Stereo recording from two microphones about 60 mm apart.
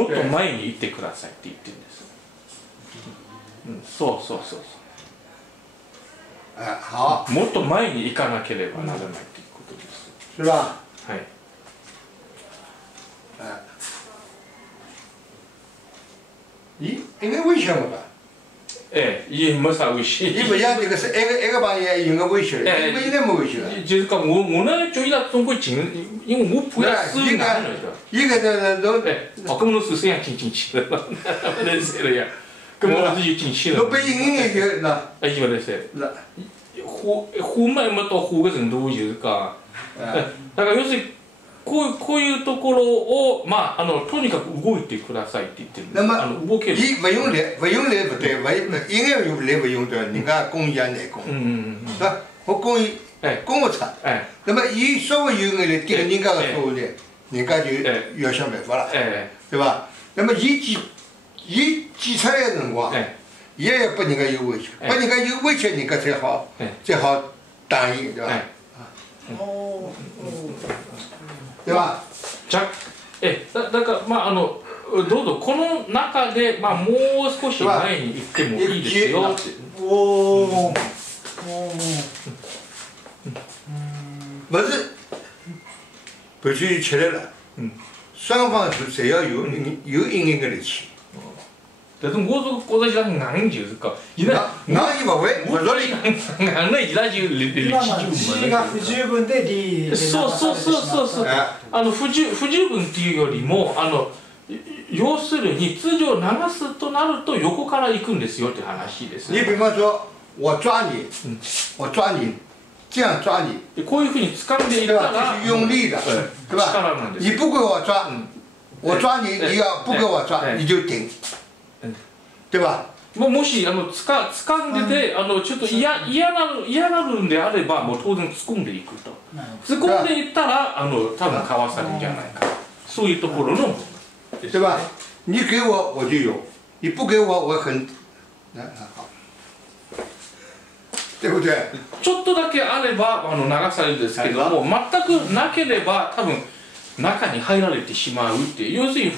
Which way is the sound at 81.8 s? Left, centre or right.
Centre.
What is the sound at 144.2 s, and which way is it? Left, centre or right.
Speech, centre.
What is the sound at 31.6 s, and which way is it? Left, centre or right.
Speech, left.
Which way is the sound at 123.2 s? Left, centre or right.
Left.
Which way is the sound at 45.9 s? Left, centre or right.
Centre.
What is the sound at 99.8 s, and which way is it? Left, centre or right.
Speech, centre.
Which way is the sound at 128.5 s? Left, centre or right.
Left.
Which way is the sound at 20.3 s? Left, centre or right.
Centre.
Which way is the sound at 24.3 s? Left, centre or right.
Left.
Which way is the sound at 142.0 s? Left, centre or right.
Left.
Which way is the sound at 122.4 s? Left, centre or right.
Centre.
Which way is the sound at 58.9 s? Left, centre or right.
Left.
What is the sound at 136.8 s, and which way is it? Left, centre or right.
Speech, centre.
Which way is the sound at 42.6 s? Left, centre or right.
Left.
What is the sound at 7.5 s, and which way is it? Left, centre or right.
Speech, left.